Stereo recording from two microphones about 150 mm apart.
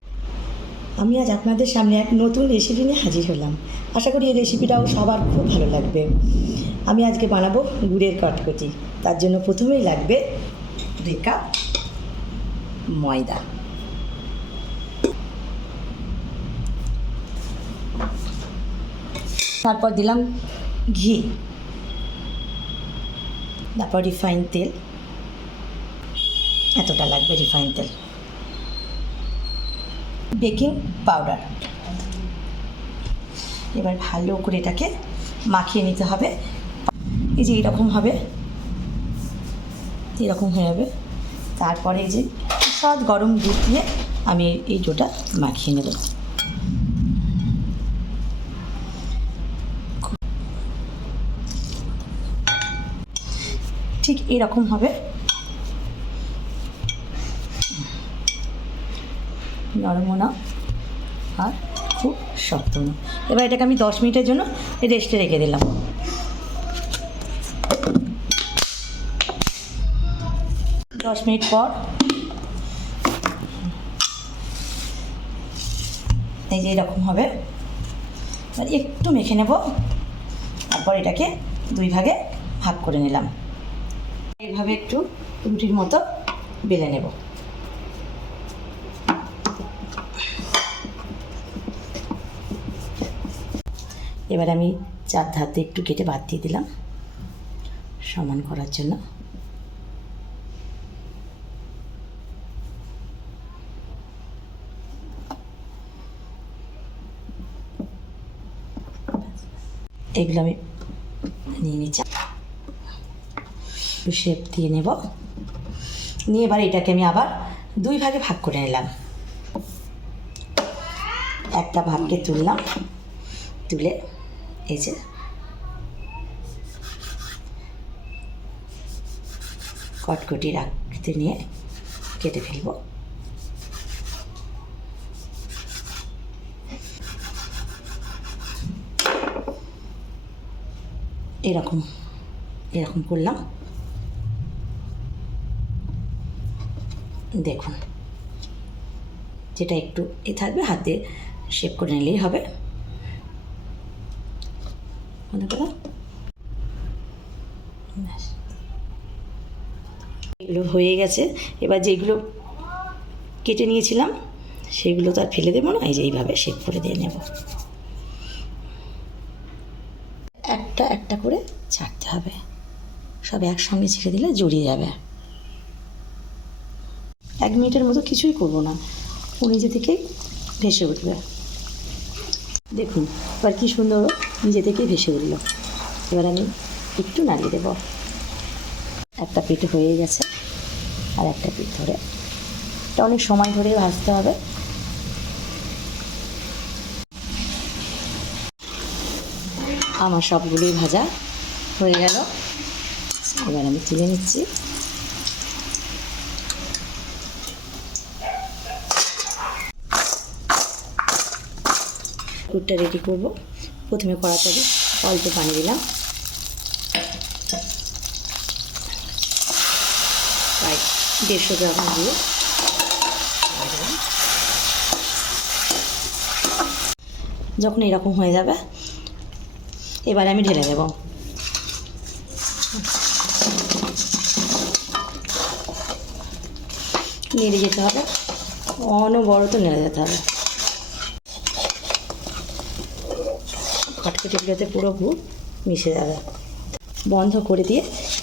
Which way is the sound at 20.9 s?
45° right (ahead or behind).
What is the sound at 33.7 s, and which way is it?
A woman's voice, 45° right (ahead or behind).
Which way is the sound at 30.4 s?
45° right (ahead or behind).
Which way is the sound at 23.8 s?
50° right (ahead or behind).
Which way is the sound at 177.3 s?
45° left (ahead or behind).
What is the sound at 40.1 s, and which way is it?
Speech, 35° right (ahead or behind).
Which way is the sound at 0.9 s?
65° right (ahead or behind).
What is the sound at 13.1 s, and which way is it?
Speech, 60° right (ahead or behind).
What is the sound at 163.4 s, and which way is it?
A woman's voice, 50° right (ahead or behind).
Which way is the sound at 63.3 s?
35° right (ahead or behind).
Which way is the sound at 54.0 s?
40° right (ahead or behind).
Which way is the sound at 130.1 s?
40° right (ahead or behind).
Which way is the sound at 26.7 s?
50° right (ahead or behind).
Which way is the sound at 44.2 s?
40° right (ahead or behind).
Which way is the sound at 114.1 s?
30° right (ahead or behind).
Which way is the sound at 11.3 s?
70° right (ahead or behind).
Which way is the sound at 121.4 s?
35° right (ahead or behind).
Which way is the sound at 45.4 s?
35° right (ahead or behind).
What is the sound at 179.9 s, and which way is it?
Speech, 40° left (ahead or behind).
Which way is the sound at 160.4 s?
50° right (ahead or behind).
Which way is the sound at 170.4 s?
50° left (ahead or behind).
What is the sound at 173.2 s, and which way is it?
Speech, 50° left (ahead or behind).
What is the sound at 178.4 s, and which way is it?
Speech, 55° left (ahead or behind).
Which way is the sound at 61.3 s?
25° right (ahead or behind).